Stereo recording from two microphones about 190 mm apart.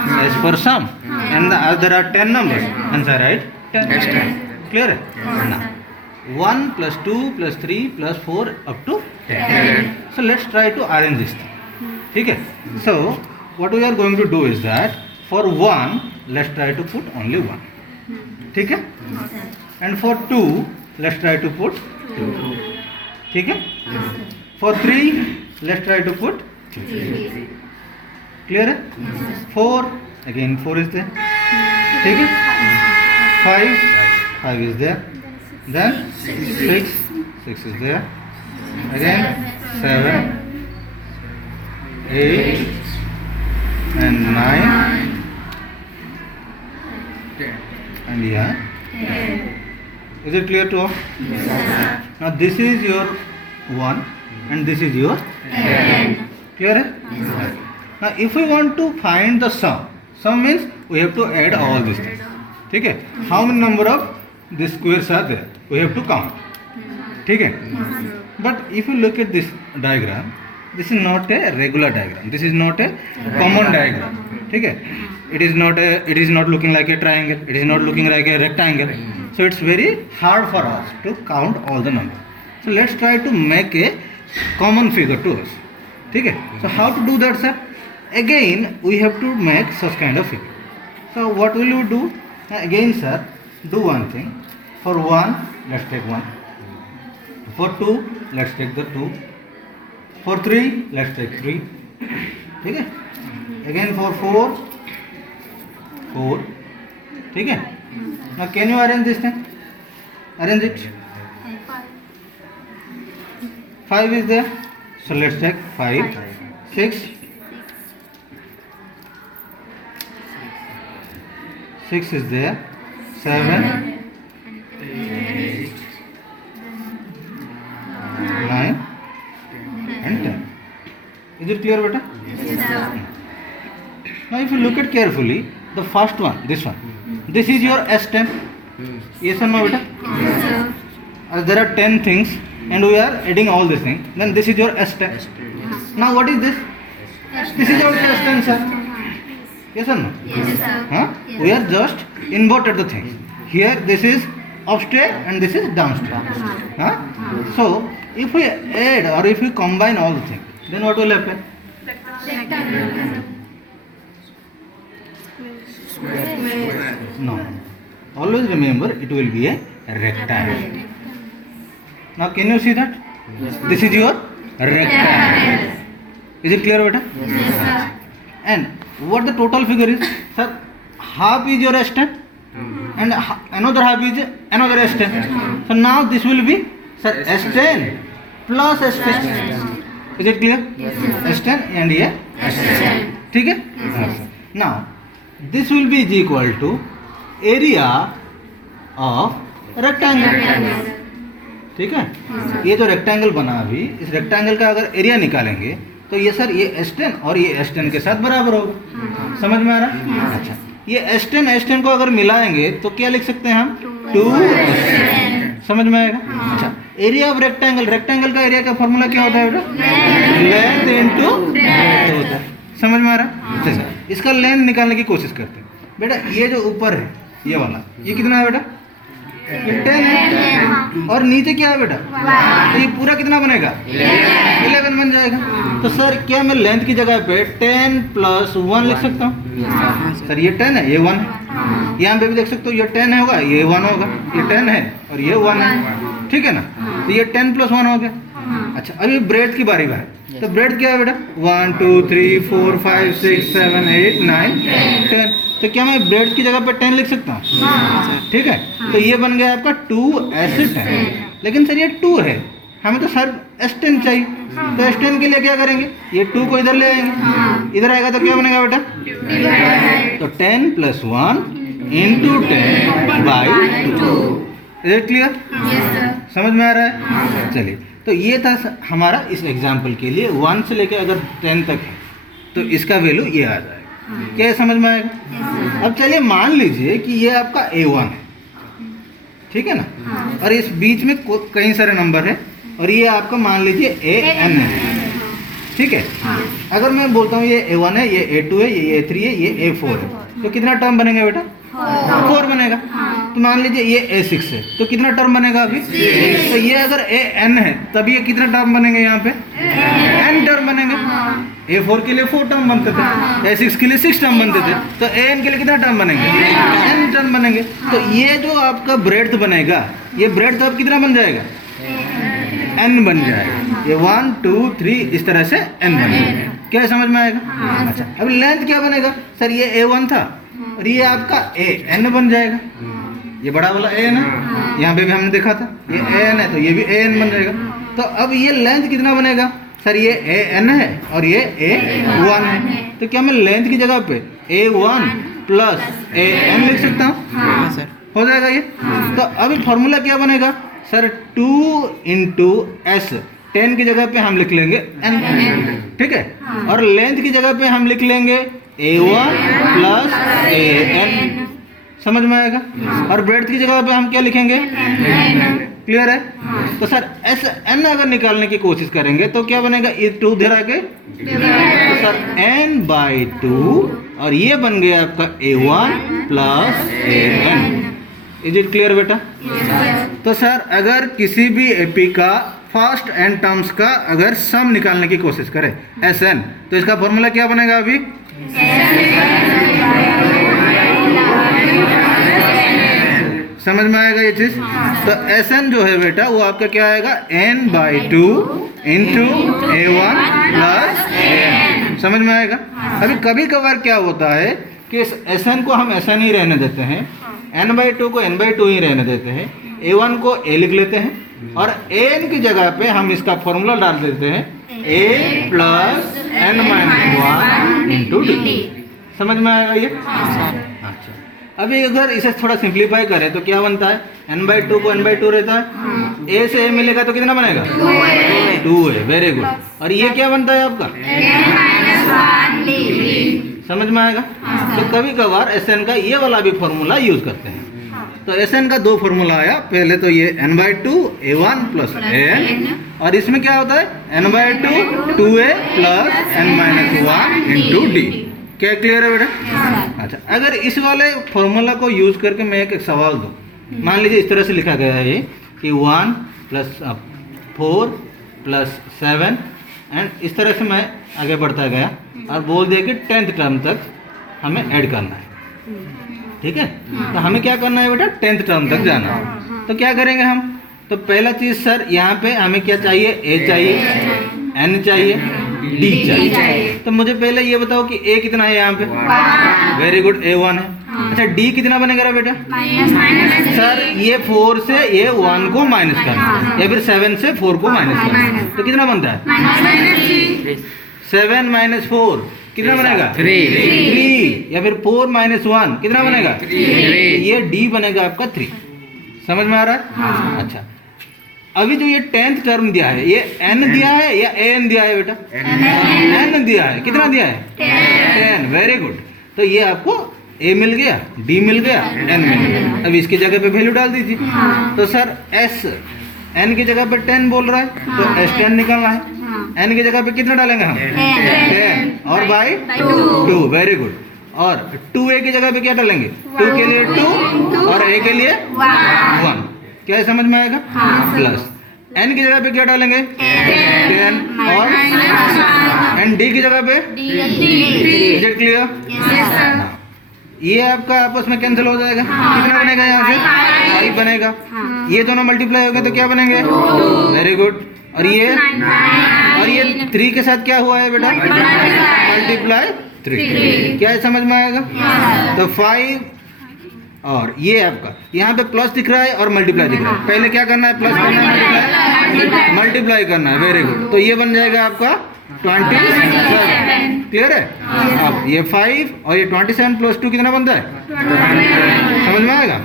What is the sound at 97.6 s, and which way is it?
Speech, 50° left (ahead or behind).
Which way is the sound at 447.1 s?
65° left (ahead or behind).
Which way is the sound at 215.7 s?
45° left (ahead or behind).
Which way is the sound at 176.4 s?
50° left (ahead or behind).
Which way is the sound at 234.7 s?
55° left (ahead or behind).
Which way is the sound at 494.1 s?
45° left (ahead or behind).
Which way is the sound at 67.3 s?
45° left (ahead or behind).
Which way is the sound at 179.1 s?
45° left (ahead or behind).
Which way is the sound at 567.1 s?
55° left (ahead or behind).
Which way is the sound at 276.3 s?
60° left (ahead or behind).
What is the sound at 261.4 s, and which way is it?
Speech, 50° left (ahead or behind).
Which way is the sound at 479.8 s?
55° left (ahead or behind).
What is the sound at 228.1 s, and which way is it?
A man's voice, 55° left (ahead or behind).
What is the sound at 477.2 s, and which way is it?
Speech, 50° left (ahead or behind).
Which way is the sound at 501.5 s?
45° left (ahead or behind).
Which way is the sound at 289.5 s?
50° left (ahead or behind).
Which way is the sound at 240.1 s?
55° left (ahead or behind).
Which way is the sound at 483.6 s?
50° left (ahead or behind).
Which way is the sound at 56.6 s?
45° left (ahead or behind).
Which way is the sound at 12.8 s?
50° left (ahead or behind).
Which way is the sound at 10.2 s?
40° left (ahead or behind).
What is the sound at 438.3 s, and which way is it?
Speech, 55° left (ahead or behind).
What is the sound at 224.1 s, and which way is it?
Speech, 50° left (ahead or behind).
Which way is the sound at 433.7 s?
45° left (ahead or behind).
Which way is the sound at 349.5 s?
35° left (ahead or behind).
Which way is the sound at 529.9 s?
50° left (ahead or behind).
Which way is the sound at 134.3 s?
45° left (ahead or behind).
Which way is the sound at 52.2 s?
45° left (ahead or behind).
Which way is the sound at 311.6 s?
55° left (ahead or behind).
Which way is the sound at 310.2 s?
60° left (ahead or behind).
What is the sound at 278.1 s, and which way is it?
A woman's voice, 55° left (ahead or behind).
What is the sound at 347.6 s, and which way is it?
A woman's voice, 35° left (ahead or behind).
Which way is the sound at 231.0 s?
50° left (ahead or behind).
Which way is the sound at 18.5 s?
50° left (ahead or behind).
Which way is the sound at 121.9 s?
50° left (ahead or behind).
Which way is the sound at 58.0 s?
45° left (ahead or behind).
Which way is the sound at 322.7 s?
50° left (ahead or behind).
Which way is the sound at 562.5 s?
55° left (ahead or behind).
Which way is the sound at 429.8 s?
45° left (ahead or behind).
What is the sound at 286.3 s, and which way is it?
A man's voice, 45° left (ahead or behind).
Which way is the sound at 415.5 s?
45° left (ahead or behind).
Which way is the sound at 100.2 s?
45° left (ahead or behind).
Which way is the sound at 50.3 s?
45° left (ahead or behind).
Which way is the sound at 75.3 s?
50° left (ahead or behind).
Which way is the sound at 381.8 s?
65° left (ahead or behind).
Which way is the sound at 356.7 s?
45° left (ahead or behind).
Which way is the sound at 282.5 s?
60° left (ahead or behind).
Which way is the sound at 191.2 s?
45° left (ahead or behind).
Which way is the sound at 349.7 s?
50° left (ahead or behind).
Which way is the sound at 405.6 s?
40° left (ahead or behind).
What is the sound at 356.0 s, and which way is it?
Speech, 55° left (ahead or behind).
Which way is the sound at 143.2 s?
40° left (ahead or behind).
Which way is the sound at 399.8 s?
60° left (ahead or behind).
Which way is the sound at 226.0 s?
50° left (ahead or behind).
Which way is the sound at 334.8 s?
60° left (ahead or behind).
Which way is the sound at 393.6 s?
65° left (ahead or behind).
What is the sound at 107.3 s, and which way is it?
A woman's voice, 45° left (ahead or behind).